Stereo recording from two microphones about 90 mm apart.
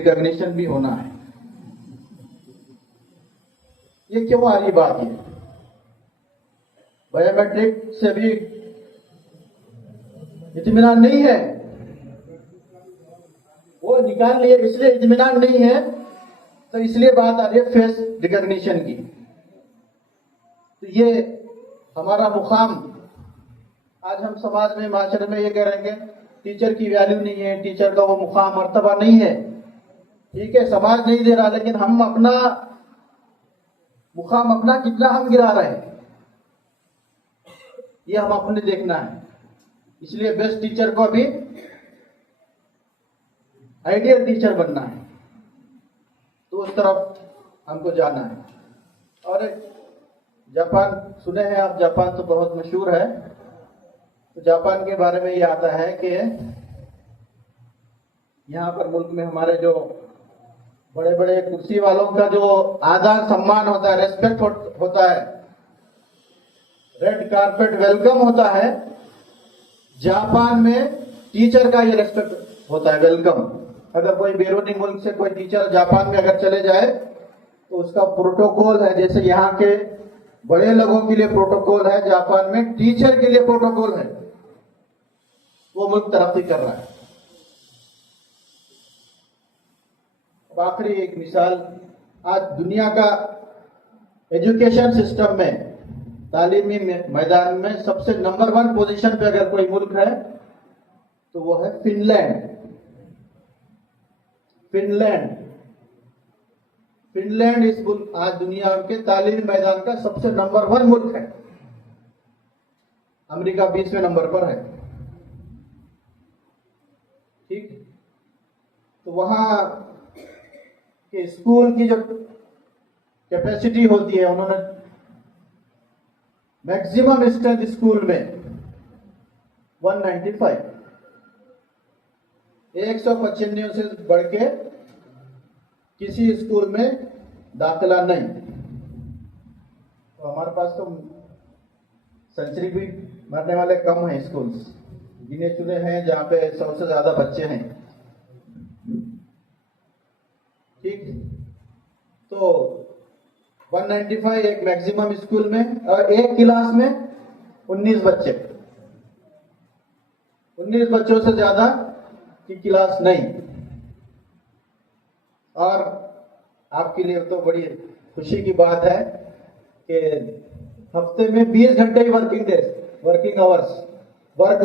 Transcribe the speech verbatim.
Recognition भी होना है। ये क्यों आ रही बात? ये बायोमेट्रिक से भी इत्मीनान नहीं है, वो निकाल लिए इसलिए इत्मीनान नहीं है, तो इसलिए बात आ रही है फेस रिकॉग्निशन की। तो ये हमारा मुकाम आज हम समाज में माशरे में ये कह रहे हैं टीचर की वैल्यू नहीं है, टीचर का वो मुकाम मर्तबा नहीं है। ठीक है, समाज नहीं दे रहा, लेकिन हम अपना मुकाम अपना कितना हम गिरा रहे हैं ये हम अपने देखना है। इसलिए बेस्ट टीचर को अभी आइडियल टीचर बनना है, तो उस तरफ हमको जाना है। और जापान सुने हैं आप, जापान तो बहुत मशहूर है। तो जापान के बारे में ये आता है कि यहाँ पर मुल्क में हमारे जो बड़े बड़े कुर्सी वालों का जो आदर सम्मान होता है, रेस्पेक्ट हो, होता है, रेड कारपेट वेलकम होता है, जापान में टीचर का ये रेस्पेक्ट होता है, वेलकम। अगर कोई बैरूनी मुल्क से कोई टीचर जापान में अगर चले जाए तो उसका प्रोटोकॉल है, जैसे यहाँ के बड़े लोगों के लिए प्रोटोकॉल है, जापान में टीचर के लिए प्रोटोकॉल है। वो मुल्क तरक्की कर रहा है। अब आखिरी एक मिसाल, आज दुनिया का एजुकेशन सिस्टम में तालीमी मैदान में सबसे नंबर वन पोजीशन पे अगर कोई मुल्क है तो वो है फिनलैंड। फिनलैंड फिनलैंड इस मुल्क आज दुनिया के तालीमी मैदान का सबसे नंबर वन मुल्क है। अमेरिका बीसवें नंबर पर है। ठीक, तो वहां के स्कूल की जो कैपेसिटी होती है, उन्होंने मैक्सिमम स्ट्रेंथ स्कूल में एक सौ पचानवे, एक सौ पचानवे से बढ़ के किसी स्कूल में दाखिला नहीं। तो हमारे पास तो सेंचुरी भी मरने वाले कम हैं स्कूल्स, गिने चुने हैं जहां पे सौ से ज्यादा बच्चे हैं। ठीक, तो एक सौ पचानवे एक मैक्सिमम स्कूल में, और एक क्लास में उन्नीस बच्चे, उन्नीस बच्चों से ज्यादा की क्लास नहीं। और आपके लिए तो बड़ी खुशी की बात है कि हफ्ते में बीस घंटे ही working days, working hours, work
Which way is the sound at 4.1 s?
90° right.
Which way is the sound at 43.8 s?
90° right.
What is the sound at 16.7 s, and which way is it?
A man's voice, 90° right.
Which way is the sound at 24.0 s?
90° right.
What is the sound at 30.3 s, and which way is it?
A man's voice, 90° right.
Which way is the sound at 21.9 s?
90° right.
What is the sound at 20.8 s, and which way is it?
A man's voice, 90° right.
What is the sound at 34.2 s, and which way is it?
A man's voice, 90° right.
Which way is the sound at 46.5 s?
90° right.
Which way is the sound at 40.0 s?
90° right.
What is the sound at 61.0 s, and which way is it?
A man's voice, 90° right.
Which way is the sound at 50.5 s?
90° right.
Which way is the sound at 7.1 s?
90° right.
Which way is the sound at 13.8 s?
90° right.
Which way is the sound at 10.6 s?
90° right.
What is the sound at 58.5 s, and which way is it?
A man's voice, 90° right.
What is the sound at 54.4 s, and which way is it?
A man's voice, 90° right.